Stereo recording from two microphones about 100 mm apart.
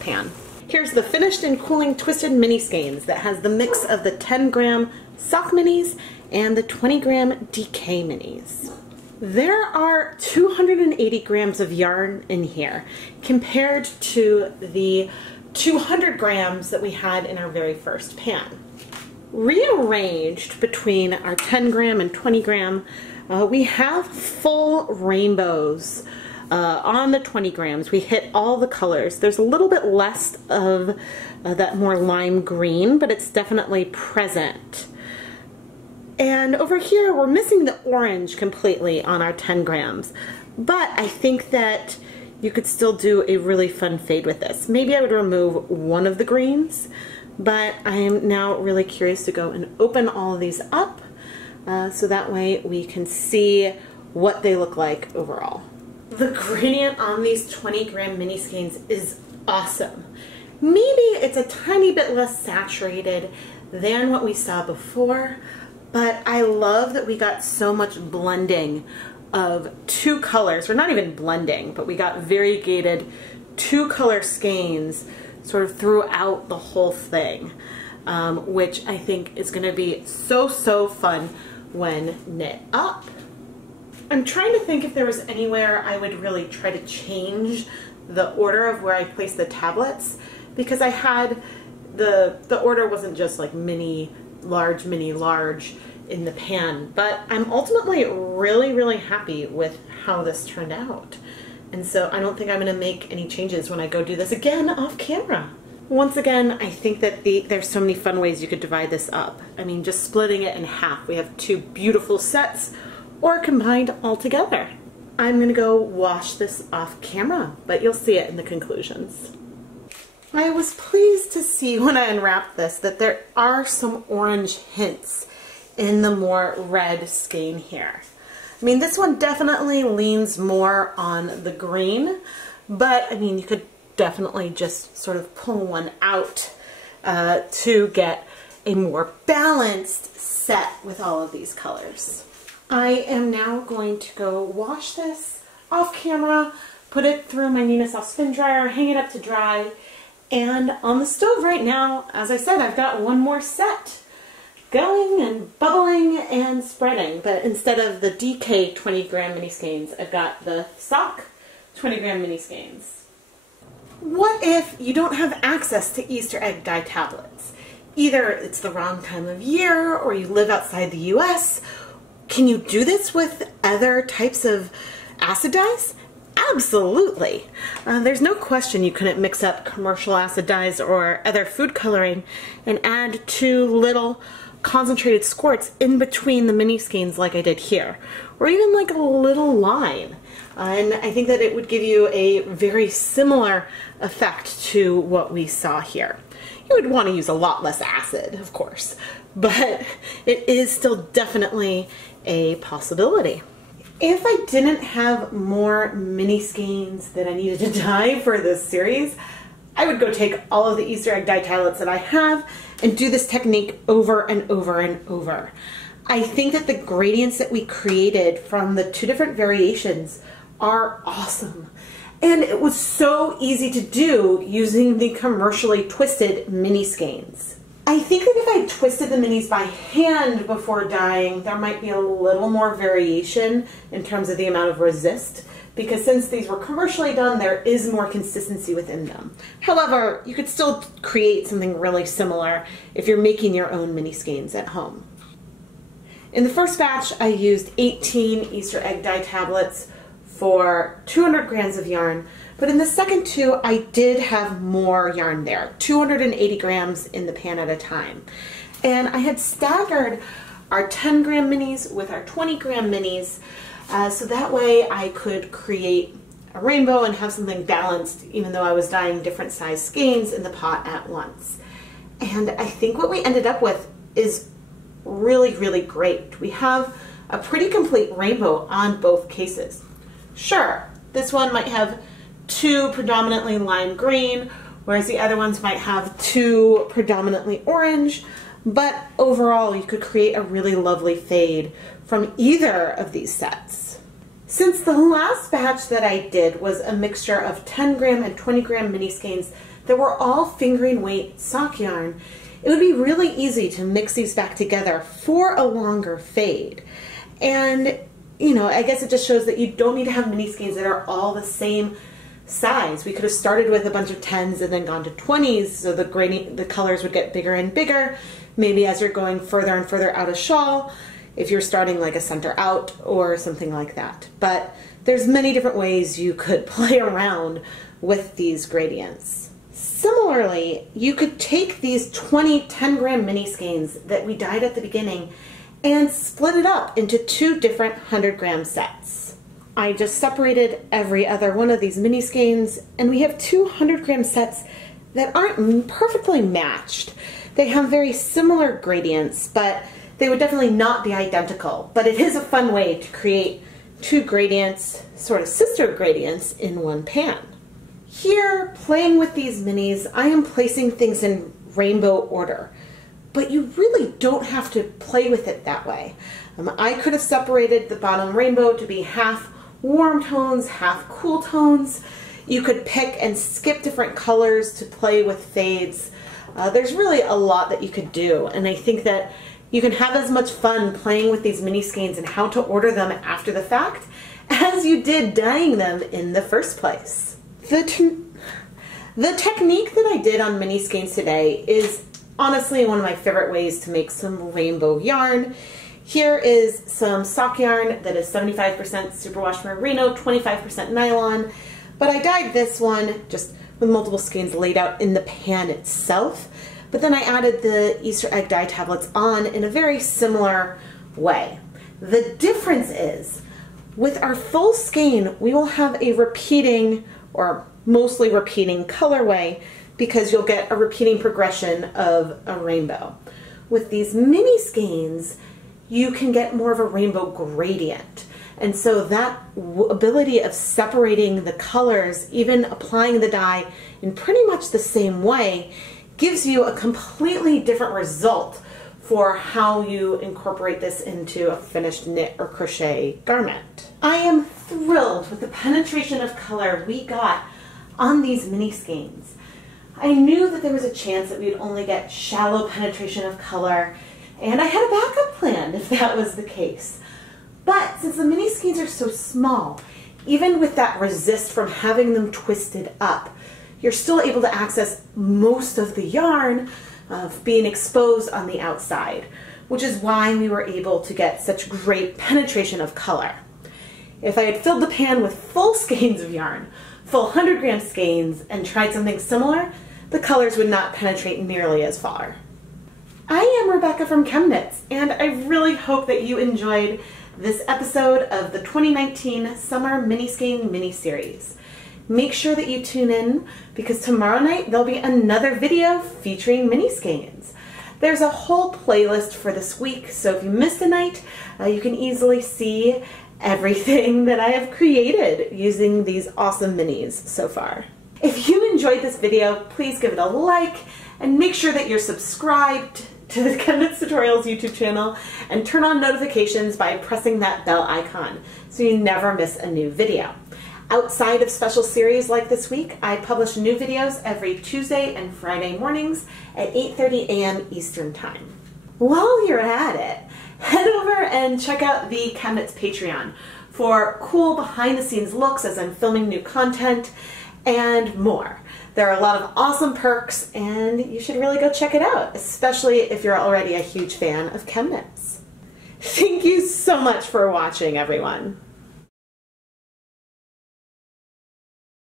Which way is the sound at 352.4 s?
20° left (ahead or behind).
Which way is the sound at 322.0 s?
40° left (ahead or behind).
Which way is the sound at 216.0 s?
45° left (ahead or behind).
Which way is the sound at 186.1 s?
50° left (ahead or behind).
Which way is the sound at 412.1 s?
10° left (ahead or behind).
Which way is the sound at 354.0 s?
50° left (ahead or behind).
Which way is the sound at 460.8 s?
25° left (ahead or behind).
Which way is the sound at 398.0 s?
5° left (ahead or behind).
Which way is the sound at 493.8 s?
5° left (ahead or behind).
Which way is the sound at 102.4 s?
55° left (ahead or behind).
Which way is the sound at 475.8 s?
Centre (ahead or behind).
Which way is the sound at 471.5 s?
40° left (ahead or behind).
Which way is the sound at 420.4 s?
25° left (ahead or behind).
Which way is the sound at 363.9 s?
45° left (ahead or behind).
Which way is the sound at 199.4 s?
60° left (ahead or behind).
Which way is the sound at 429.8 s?
45° left (ahead or behind).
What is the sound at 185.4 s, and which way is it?
A woman's voice, 90° left.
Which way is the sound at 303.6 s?
45° left (ahead or behind).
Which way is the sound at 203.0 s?
55° left (ahead or behind).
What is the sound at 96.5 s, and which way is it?
Speech, 55° left (ahead or behind).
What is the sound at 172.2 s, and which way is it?
A woman's voice, 50° left (ahead or behind).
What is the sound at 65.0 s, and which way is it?
Speech, 55° left (ahead or behind).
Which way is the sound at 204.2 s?
5° left (ahead or behind).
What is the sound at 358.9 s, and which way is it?
A woman's voice, 15° left (ahead or behind).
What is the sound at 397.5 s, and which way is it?
A woman's voice, 15° left (ahead or behind).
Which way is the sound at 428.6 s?
30° left (ahead or behind).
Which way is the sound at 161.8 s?
70° right (ahead or behind).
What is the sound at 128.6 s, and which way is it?
A woman's voice, 35° right (ahead or behind).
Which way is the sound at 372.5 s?
45° left (ahead or behind).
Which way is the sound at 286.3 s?
50° left (ahead or behind).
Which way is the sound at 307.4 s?
50° left (ahead or behind).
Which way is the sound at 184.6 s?
55° left (ahead or behind).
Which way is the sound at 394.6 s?
45° left (ahead or behind).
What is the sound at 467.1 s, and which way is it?
A woman's voice, 30° left (ahead or behind).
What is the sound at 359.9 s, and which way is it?
Speech, 30° left (ahead or behind).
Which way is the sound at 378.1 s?
60° left (ahead or behind).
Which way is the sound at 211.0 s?
25° left (ahead or behind).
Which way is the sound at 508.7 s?
30° left (ahead or behind).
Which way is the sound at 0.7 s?
50° left (ahead or behind).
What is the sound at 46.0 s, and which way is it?
Speech, 55° left (ahead or behind).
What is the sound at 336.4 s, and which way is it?
Speech, 50° left (ahead or behind).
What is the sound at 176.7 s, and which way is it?
A woman's voice, 50° left (ahead or behind).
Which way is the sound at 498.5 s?
10° left (ahead or behind).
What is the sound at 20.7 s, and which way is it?
Speech, 50° left (ahead or behind).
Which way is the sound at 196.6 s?
55° left (ahead or behind).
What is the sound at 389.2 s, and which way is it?
A woman's voice, 40° left (ahead or behind).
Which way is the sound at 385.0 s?
30° left (ahead or behind).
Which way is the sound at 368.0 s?
20° left (ahead or behind).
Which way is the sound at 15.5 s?
50° left (ahead or behind).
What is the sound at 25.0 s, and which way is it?
A woman's voice, 50° left (ahead or behind).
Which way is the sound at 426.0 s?
15° left (ahead or behind).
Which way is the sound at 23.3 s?
55° left (ahead or behind).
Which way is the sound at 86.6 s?
50° left (ahead or behind).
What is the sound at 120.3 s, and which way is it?
A woman's voice, 55° right (ahead or behind).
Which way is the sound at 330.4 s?
45° left (ahead or behind).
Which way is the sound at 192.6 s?
45° left (ahead or behind).